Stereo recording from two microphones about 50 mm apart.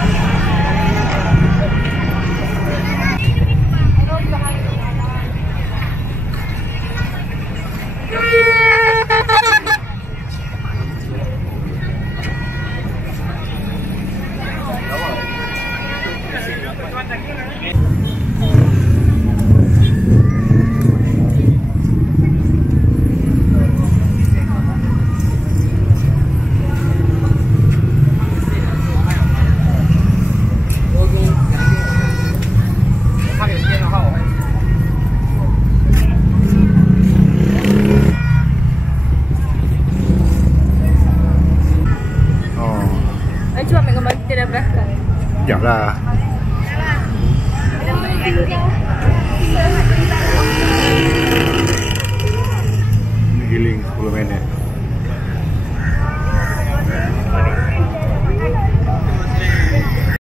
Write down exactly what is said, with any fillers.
Jangan lah. Giling sepuluh menit.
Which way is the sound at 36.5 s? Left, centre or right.
Centre.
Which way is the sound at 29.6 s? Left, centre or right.
Centre.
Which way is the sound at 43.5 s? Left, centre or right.
Left.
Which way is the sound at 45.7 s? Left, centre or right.
Left.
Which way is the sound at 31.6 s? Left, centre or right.
Centre.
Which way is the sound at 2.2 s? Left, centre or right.
Centre.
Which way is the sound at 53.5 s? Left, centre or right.
Left.